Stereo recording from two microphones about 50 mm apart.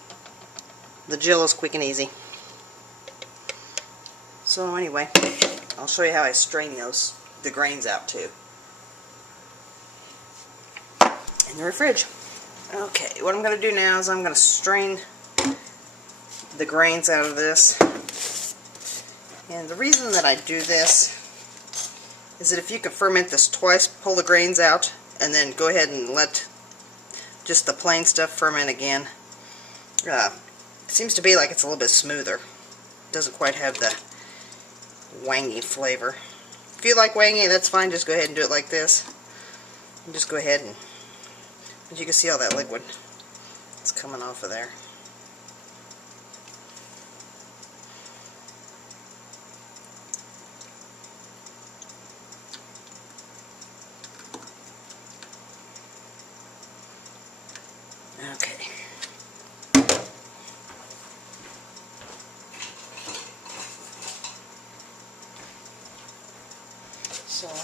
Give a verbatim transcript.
The Jill is quick and easy. So anyway, I'll show you how I strain those the grains out too. In the fridge. Okay, what I'm going to do now is I'm going to strain the grains out of this. And the reason that I do this is that if you can ferment this twice, pull the grains out, and then go ahead and let just the plain stuff ferment again. Uh, it seems to be like it's a little bit smoother. It doesn't quite have the wangy flavor. If you like wangy, that's fine. Just go ahead and do it like this. And just go ahead and, as you can see all that liquid it's coming off of there. Okay. So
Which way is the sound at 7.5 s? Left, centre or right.
Right.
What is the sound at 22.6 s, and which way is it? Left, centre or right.
Speech, left.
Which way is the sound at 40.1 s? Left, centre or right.
Left.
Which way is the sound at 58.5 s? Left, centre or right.
Left.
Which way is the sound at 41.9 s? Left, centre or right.
Left.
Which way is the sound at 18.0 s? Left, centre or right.
Centre.